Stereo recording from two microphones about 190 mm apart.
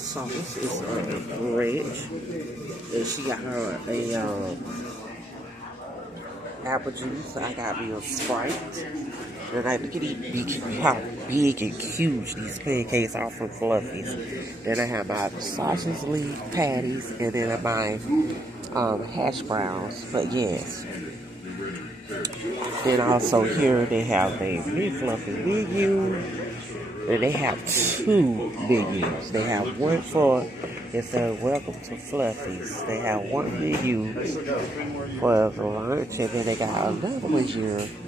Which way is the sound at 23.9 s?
5° right (ahead or behind).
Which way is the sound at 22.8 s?
20° right (ahead or behind).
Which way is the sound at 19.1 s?
25° right (ahead or behind).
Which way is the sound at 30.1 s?
15° right (ahead or behind).